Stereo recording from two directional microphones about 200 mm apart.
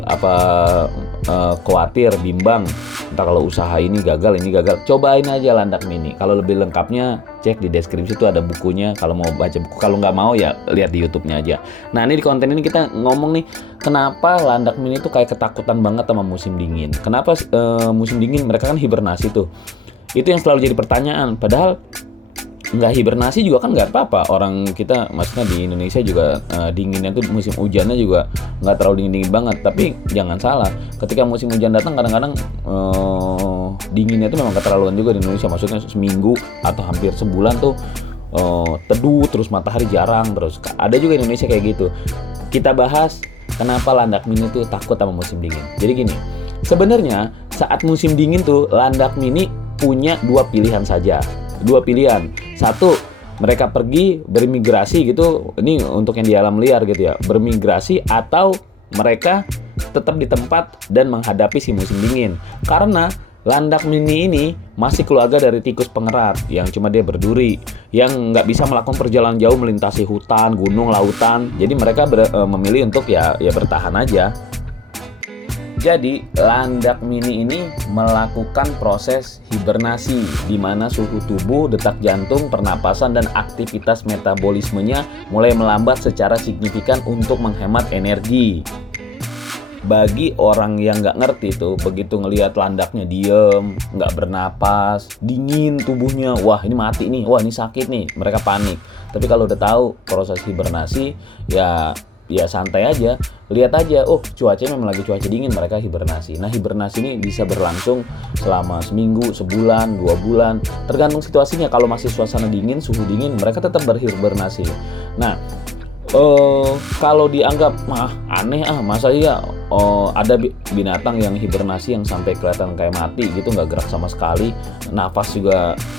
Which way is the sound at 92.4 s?
35° left (ahead or behind).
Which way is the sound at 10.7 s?
45° left (ahead or behind).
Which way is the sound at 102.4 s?
25° left (ahead or behind).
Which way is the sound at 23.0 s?
30° left (ahead or behind).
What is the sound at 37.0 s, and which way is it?
Speech, 25° left (ahead or behind).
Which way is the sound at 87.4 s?
25° left (ahead or behind).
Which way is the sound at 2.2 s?
30° left (ahead or behind).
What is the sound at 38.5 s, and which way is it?
Speech, 35° left (ahead or behind).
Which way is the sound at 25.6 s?
30° left (ahead or behind).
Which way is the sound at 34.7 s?
25° left (ahead or behind).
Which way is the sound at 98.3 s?
Centre (ahead or behind).